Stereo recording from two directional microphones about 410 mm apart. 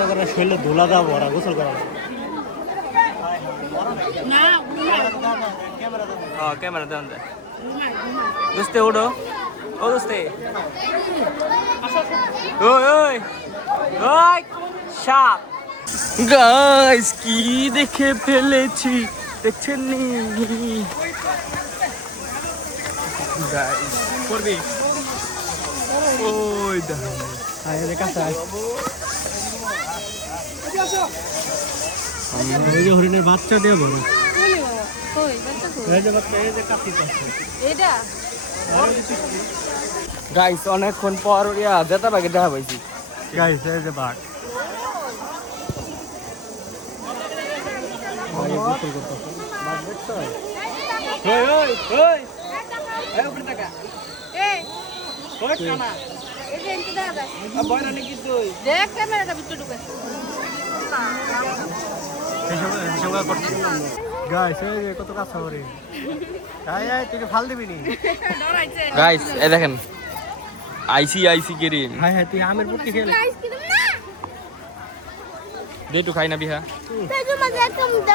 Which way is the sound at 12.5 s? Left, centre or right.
Centre.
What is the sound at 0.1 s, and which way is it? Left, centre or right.
Speech, centre.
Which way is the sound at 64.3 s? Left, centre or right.
Centre.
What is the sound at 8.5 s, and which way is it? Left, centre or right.
Speech, centre.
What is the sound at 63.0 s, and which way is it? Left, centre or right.
Speech, centre.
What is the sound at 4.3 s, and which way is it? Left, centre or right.
Speech, centre.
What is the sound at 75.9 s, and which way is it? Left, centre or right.
Speech, centre.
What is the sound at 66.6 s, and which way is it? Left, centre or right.
Speech, centre.